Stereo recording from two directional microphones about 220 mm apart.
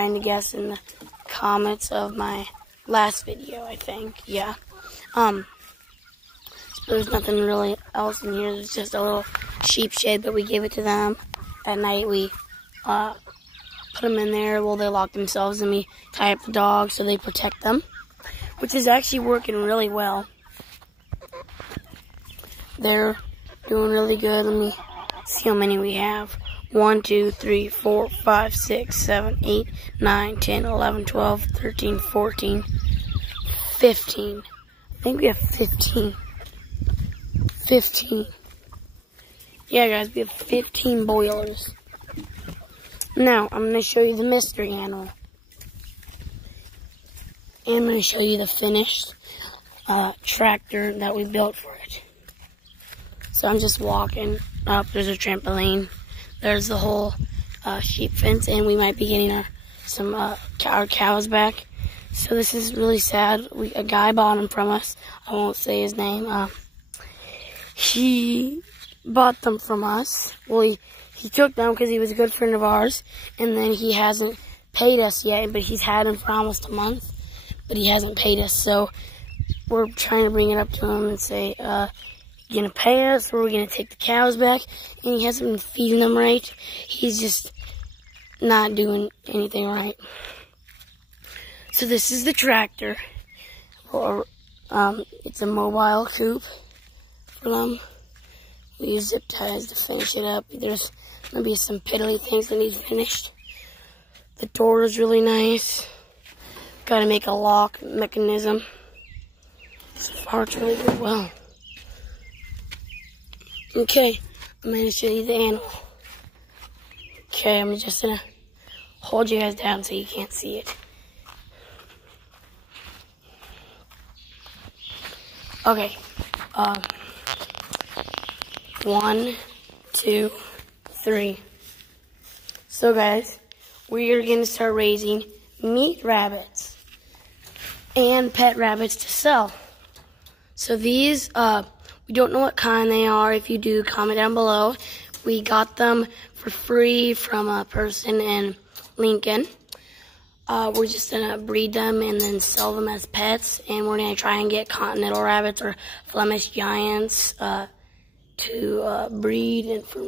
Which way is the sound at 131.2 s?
Centre (ahead or behind).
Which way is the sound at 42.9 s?
10° left (ahead or behind).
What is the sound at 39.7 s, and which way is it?
Speech, 5° left (ahead or behind).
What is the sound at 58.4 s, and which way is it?
Speech, 20° left (ahead or behind).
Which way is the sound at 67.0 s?
10° left (ahead or behind).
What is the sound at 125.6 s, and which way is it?
Speech, 5° right (ahead or behind).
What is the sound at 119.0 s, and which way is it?
Speech, centre (ahead or behind).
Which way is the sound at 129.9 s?
10° right (ahead or behind).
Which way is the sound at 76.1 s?
25° left (ahead or behind).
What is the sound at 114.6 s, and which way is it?
Speech, 45° left (ahead or behind).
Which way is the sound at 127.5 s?
35° right (ahead or behind).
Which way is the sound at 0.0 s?
10° left (ahead or behind).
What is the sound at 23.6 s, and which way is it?
Speech, 15° left (ahead or behind).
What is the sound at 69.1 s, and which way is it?
Speech, 10° left (ahead or behind).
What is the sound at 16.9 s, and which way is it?
Speech, 20° left (ahead or behind).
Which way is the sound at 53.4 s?
20° left (ahead or behind).